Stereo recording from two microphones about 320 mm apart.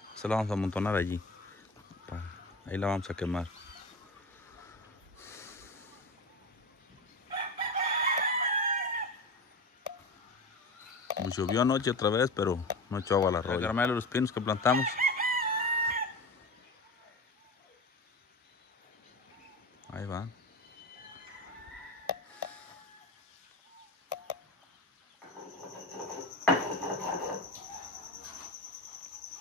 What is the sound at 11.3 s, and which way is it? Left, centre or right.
Speech, centre.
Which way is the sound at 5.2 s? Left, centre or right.
Centre.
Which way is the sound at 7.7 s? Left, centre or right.
Right.